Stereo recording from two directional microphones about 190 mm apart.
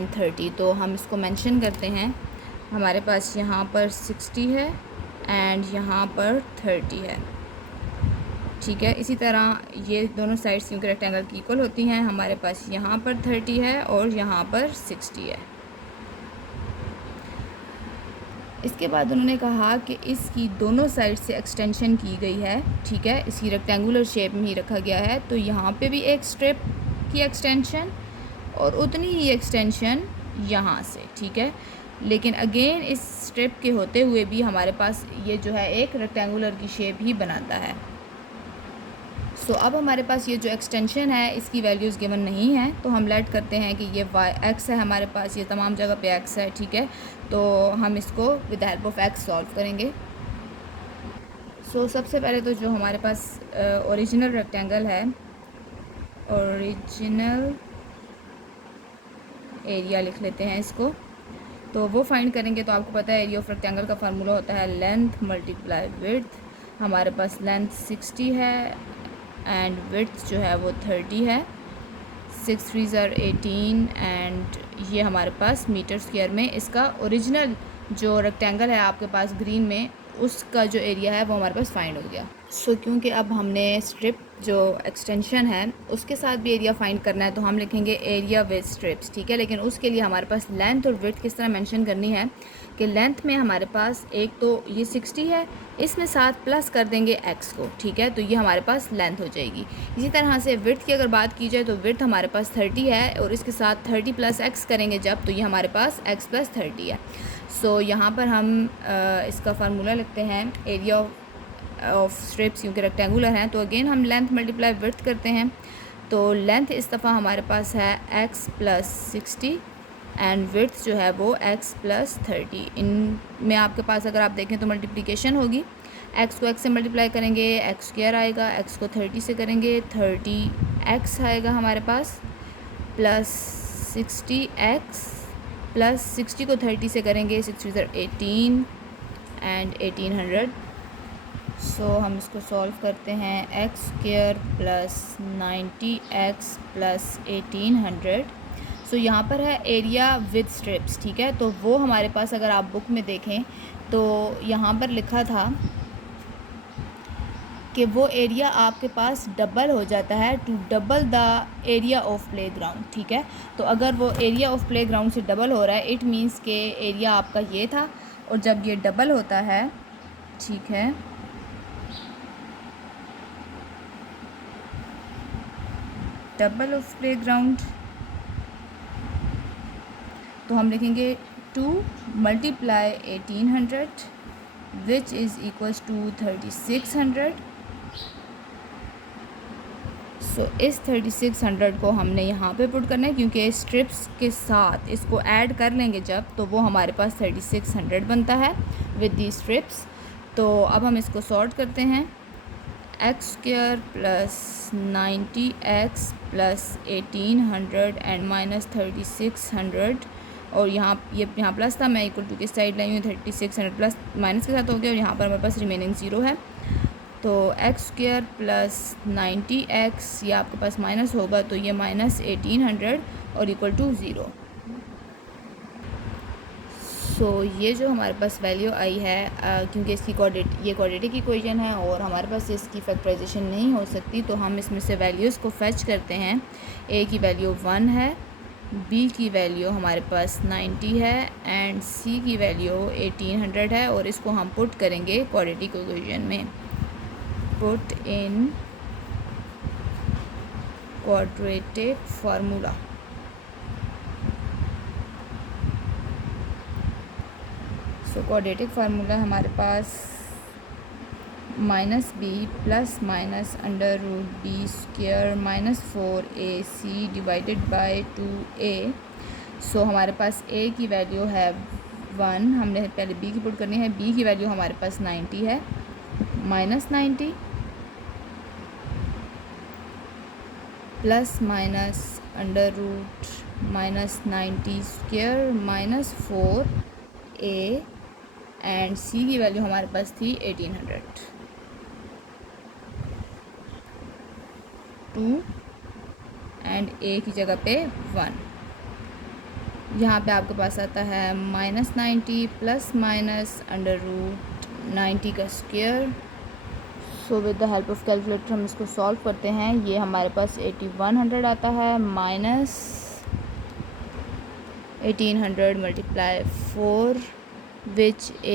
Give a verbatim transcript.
Thirty, तो हम इसको मेंशन करते हैं। हमारे पास यहाँ पर सिक्सटी है एंड यहाँ पर थर्टी है, ठीक है। इसी तरह ये दोनों साइड्स क्योंकि रेक्टेंगल की इक्वल होती हैं, हमारे पास यहाँ पर थर्टी है और यहाँ पर सिक्सटी है। इसके बाद उन्होंने कहा कि इसकी दोनों साइड से एक्सटेंशन की गई है, ठीक है, इसकी रेक्टेंगुलर शेप में ही रखा गया है। तो यहाँ पे भी एक स्ट्रिप की एक्सटेंशन और उतनी ही एक्सटेंशन यहाँ से, ठीक है। लेकिन अगेन इस स्ट्रिप के होते हुए भी हमारे पास ये जो है एक रेक्टेंगुलर की शेप ही बनाता है। सो so, अब हमारे पास ये जो एक्सटेंशन है इसकी वैल्यूज़ गिवन नहीं है, तो हम लेट करते हैं कि ये वाई एक्स है, हमारे पास ये तमाम जगह पे एक्स है, ठीक है। तो हम इसको with the help of x solve करेंगे। सो so, सबसे पहले तो जो हमारे पास ओरिजिनल रेक्टेंगल है, ओरिजिनल एरिया लिख लेते हैं इसको, तो वो फाइंड करेंगे। तो आपको पता है एरिया ऑफ रेक्टेंगल का फार्मूला होता है लेंथ मल्टीप्लाई विड्थ। हमारे पास लेंथ सिक्सटी है एंड विड्थ जो है वो थर्टी है, सिक्स थ्री ज़र एटीन एंड ये हमारे पास मीटर स्क्वायर में इसका ओरिजिनल जो रेक्टेंगल है आपके पास ग्रीन में, उसका जो एरिया है वो हमारे पास फाइंड हो गया। सो so, क्योंकि अब हमने स्ट्रिप जो एक्सटेंशन है उसके साथ भी एरिया फाइंड करना है, तो हम लिखेंगे एरिया विद स्ट्रिप्स, ठीक है। लेकिन उसके लिए हमारे पास लेंथ और विड्थ किस तरह मेंशन करनी है कि लेंथ में हमारे पास एक तो ये सिक्सटी है, इसमें साथ प्लस कर देंगे एक्स को, ठीक है, तो ये हमारे पास लेंथ हो जाएगी। इसी तरह से विड्थ की अगर बात की जाए तो विड्थ हमारे पास थर्टी है और इसके साथ थर्टी प्लस एक्स करेंगे जब, तो ये हमारे पास एक्स प्लस थर्टी है। सो so, यहाँ पर हम आ, इसका फार्मूला लिखते हैं एरिया ऑफ ऑफ स्ट्रिप्स क्योंकि रेक्टेंगुलर हैं, तो अगेन हम लेंथ मल्टीप्लाई विड्थ करते हैं। तो लेंथ इस दफ़ा हमारे पास है x plus sixty and width जो है वो एक्स प्लस थर्टी। इनमें आपके पास अगर आप देखें तो मल्टीप्लिकेशन होगी, एक्स को एक्स से मल्टीप्लाई करेंगे एक्स स्क्वायर आएगा, एक्स को थर्टी से करेंगे थर्टी एक्स आएगा हमारे पास, plus sixty x plus sixty को थर्टी से करेंगे सिक्स थ्री ज़र eighteen and eighteen hundred. So so, हम इसको सॉल्व करते हैं x square plus ninety x plus eighteen hundred. सो यहाँ पर है एरिया विद स्ट्रिप्स, ठीक है। तो वो हमारे पास अगर आप बुक में देखें तो यहाँ पर लिखा था कि वो एरिया आपके पास डबल हो जाता है to double the area of play ground, ठीक है। तो अगर वो एरिया ऑफ प्ले ग्राउंड से डबल हो रहा है, इट मीन्स के एरिया आपका ये था और जब ये डबल होता है ठीक है, डबल ऑफ प्लेग्राउंड, तो हम लिखेंगे to multiply eighteen hundred which is equals to thirty six hundred. सो इस थर्टी सिक्स हंड्रेड को हमने यहाँ पे पुट करना है, क्योंकि स्ट्रिप्स के साथ इसको ऐड कर लेंगे जब, तो वो हमारे पास थर्टी सिक्स हंड्रेड बनता है विद दी स्ट्रिप्स। तो अब हम इसको सॉर्ट करते हैं, x square plus ninety x plus eighteen hundred and minus thirty six hundred, और यहाँ ये यहाँ प्लस था, मैं इक्वल टू की साइड लाई हूँ, thirty six hundred plus minus के साथ हो गया, और यहाँ पर हमारे पास रिमेनिंग ज़ीरो है। तो x square plus ninety x, ये आपके पास माइनस होगा, तो ये माइनस एटीन हंड्रेड और equal to zero. So so, ये जो हमारे पास वैल्यू आई है, आ, क्योंकि इसकी क्वाड्रेटिक ये क्वाड्रेटिक इक्वेशन है और हमारे पास इसकी फैक्टराइजेशन नहीं हो सकती, तो हम इसमें से वैल्यूज़ को फेच करते हैं। ए की वैल्यू वन है, बी की वैल्यू हमारे पास नाइन्टी है एंड सी की वैल्यू एटीन हंड्रेड है, और इसको हम पुट करेंगे क्वाड्रेटिक इक्वेशन में। Put in quadratic formula. So quadratic formula हमारे पास minus B plus minus under root B square minus four A C divided by two ए। सो हमारे पास ए की वैल्यू है वन, हमने पहले बी की पुट करनी है, बी की वैल्यू हमारे पास नाइन्टी है, minus ninety plus minus under root minus ninety square minus four A and सी की वैल्यू हमारे पास थी एटीन हंड्रेड। टू एंड ए की जगह पे वन, यहाँ पे आपके पास आता है minus ninety plus minus under root ninety का square. So with the help of calculator हम इसको सॉल्व करते हैं। ये हमारे पास एटी वन हंड्रेड आता है, minus eighteen hundred multiply four which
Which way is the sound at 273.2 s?
50° right (ahead or behind).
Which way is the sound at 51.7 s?
40° right (ahead or behind).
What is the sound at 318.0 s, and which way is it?
A woman's voice, 45° right (ahead or behind).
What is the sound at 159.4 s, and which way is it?
A woman's voice, 40° right (ahead or behind).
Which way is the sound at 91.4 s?
50° right (ahead or behind).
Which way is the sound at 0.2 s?
45° right (ahead or behind).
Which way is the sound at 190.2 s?
45° right (ahead or behind).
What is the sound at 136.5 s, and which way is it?
A woman's voice, 50° right (ahead or behind).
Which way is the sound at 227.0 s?
40° right (ahead or behind).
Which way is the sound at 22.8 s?
50° right (ahead or behind).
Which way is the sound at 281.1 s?
45° right (ahead or behind).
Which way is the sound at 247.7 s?
50° right (ahead or behind).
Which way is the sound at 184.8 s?
50° right (ahead or behind).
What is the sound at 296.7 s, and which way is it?
A woman's voice, 55° right (ahead or behind).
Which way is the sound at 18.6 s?
40° right (ahead or behind).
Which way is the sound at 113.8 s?
50° right (ahead or behind).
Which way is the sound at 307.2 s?
20° right (ahead or behind).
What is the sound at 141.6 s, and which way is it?
A woman's voice, 40° right (ahead or behind).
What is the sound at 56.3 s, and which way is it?
A woman's voice, 55° right (ahead or behind).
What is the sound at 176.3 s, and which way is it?
A woman's voice, 50° right (ahead or behind).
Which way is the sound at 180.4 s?
50° right (ahead or behind).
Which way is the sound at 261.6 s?
50° right (ahead or behind).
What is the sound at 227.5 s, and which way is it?
Speech, 50° right (ahead or behind).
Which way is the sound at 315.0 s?
45° right (ahead or behind).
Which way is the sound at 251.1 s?
55° right (ahead or behind).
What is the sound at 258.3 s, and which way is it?
Speech, 45° right (ahead or behind).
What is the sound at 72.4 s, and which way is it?
A woman's voice, 55° right (ahead or behind).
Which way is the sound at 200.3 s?
50° right (ahead or behind).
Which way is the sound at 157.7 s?
40° right (ahead or behind).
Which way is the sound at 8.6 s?
55° right (ahead or behind).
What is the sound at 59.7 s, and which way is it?
A woman's voice, 55° right (ahead or behind).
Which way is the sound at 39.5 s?
45° right (ahead or behind).